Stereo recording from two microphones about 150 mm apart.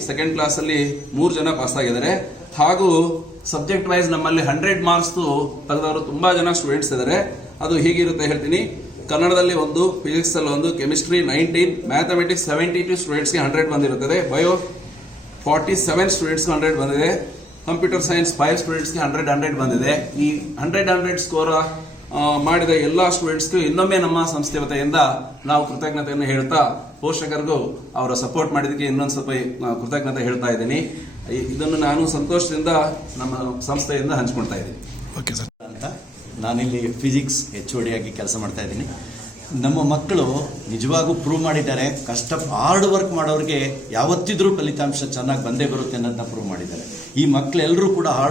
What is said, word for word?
Second class ಅಲ್ಲಿ ಮೂರು ಜನ ಪಾಸ್ ಆಗಿದ್ದಾರೆ ಹಾಗೂ ಸಬ್ಜೆಕ್ಟ್ ವೈಸ್ ನಮ್ಮಲ್ಲಿ ಹಂಡ್ರೆಡ್ ಮಾರ್ಕ್ಸ್ ತೆಗೆದವರು ತುಂಬಾ ಜನ ಸ್ಟೂಡೆಂಟ್ಸ್ ಇದ್ದಾರೆ. ಅದು ಹೀಗಿರುತ್ತೆ ಹೇಳ್ತೀನಿ. ಕನ್ನಡದಲ್ಲಿ ಒಂದು, ಫಿಸಿಕ್ಸ್ ಅಲ್ಲಿ ಒಂದು, chemistry nineteen, mathematics seventy to ಸ್ಟೂಡೆಂಟ್ಸ್ಗೆ ಹಂಡ್ರೆಡ್ ಬಂದಿರುತ್ತದೆ, bio forty seven students hundred ಬಂದಿದೆ, ಕಂಪ್ಯೂಟರ್ ಸೈನ್ಸ್ ಫೈವ್ ಸ್ಟೂಡೆಂಟ್ಸ್ಗೆ ಹಂಡ್ರೆಡ್ ಹಂಡ್ರೆಡ್ ಬಂದಿದೆ. ಈ ಹಂಡ್ರೆಡ್ ಹಂಡ್ರೆಡ್ ಸ್ಕೋರ್ ಮಾಡಿದ ಎಲ್ಲಾ ಸ್ಟೂಡೆಂಟ್ಸ್ಗೂ ಇನ್ನೊಮ್ಮೆ ನಮ್ಮ ಸಂಸ್ಥೆ ವತಿಯಿಂದ ನಾವು ಕೃತಜ್ಞತೆಯನ್ನು ಹೇಳ್ತಾ, ಪೋಷಕರಿಗೂ ಅವರ ಸಪೋರ್ಟ್ ಮಾಡಿದಕ್ಕೆ ಇನ್ನೊಂದು ಸ್ವಲ್ಪ ಕೃತಜ್ಞತೆ ಹೇಳ್ತಾ ಇದ್ದೀನಿ. ಇದನ್ನು ನಾನು ಸಂತೋಷದಿಂದ ನಮ್ಮ ಸಂಸ್ಥೆಯಿಂದ ಹಂಚ್ಕೊಳ್ತಾ ಇದ್ದೀನಿ. Okay sir. ಅಂತ ನಾನಿಲ್ಲಿ ಫಿಸಿಕ್ಸ್ ಎಚ್ ಒ ಡಿ ಆಗಿ ಕೆಲಸ ಮಾಡ್ತಾ ಇದ್ದೀನಿ. ನಮ್ಮ ಮಕ್ಕಳು ನಿಜವಾಗೂ ಪ್ರೂವ್ ಮಾಡಿದ್ದಾರೆ. ಕಷ್ಟ ಹಾರ್ಡ್ ವರ್ಕ್ ಮಾಡೋರಿಗೆ ಯಾವತ್ತಿದ್ರೂ ಫಲಿತಾಂಶ ಚೆನ್ನಾಗಿ ಬಂದೇ ಬರುತ್ತೆ ಅನ್ನೋದನ್ನ ಪ್ರೂವ್ ಮಾಡಿದ್ದಾರೆ. ಈ ಮಕ್ಕಳೆಲ್ಲರೂ ಕೂಡ ಹಾರ್ಡ್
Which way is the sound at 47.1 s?
5° left (ahead or behind).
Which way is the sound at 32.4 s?
5° left (ahead or behind).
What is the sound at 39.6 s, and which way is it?
A man's voice, 5° left (ahead or behind).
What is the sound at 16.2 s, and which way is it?
A man's voice, 5° left (ahead or behind).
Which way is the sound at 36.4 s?
Centre (ahead or behind).